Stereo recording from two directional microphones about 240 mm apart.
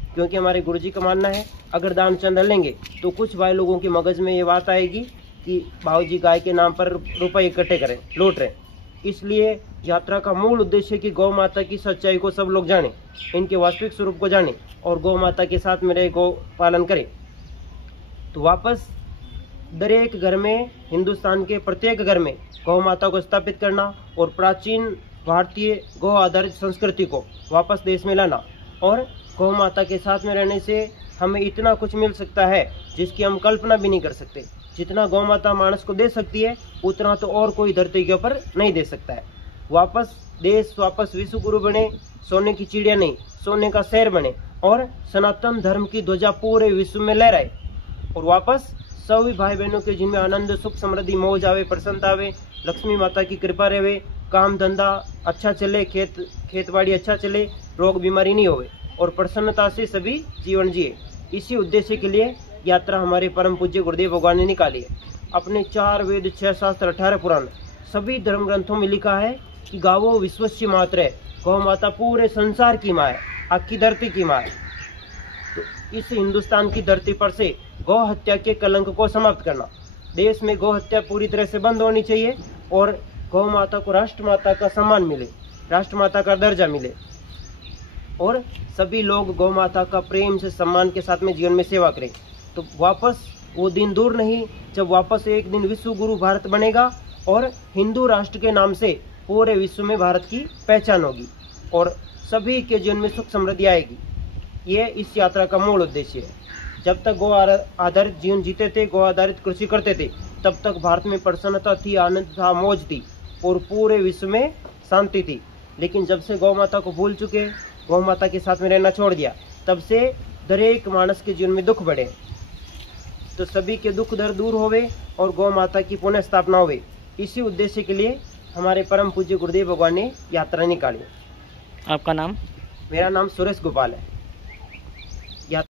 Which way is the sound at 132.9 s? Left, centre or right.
Centre.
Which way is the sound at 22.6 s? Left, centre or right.
Centre.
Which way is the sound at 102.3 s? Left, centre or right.
Centre.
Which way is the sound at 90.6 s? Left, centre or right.
Centre.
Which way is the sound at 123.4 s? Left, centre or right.
Centre.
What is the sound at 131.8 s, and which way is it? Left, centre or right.
Speech, centre.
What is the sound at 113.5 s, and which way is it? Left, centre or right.
Speech, centre.